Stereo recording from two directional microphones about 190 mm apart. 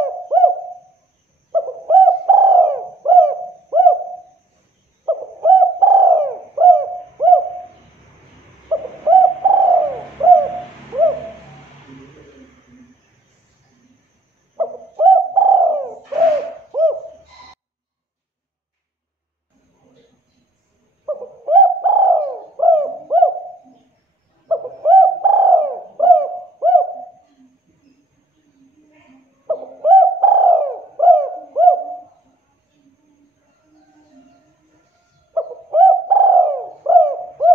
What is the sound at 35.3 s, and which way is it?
Bird, 10° right (ahead or behind).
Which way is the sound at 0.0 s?
15° right (ahead or behind).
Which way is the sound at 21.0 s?
10° right (ahead or behind).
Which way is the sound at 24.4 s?
10° right (ahead or behind).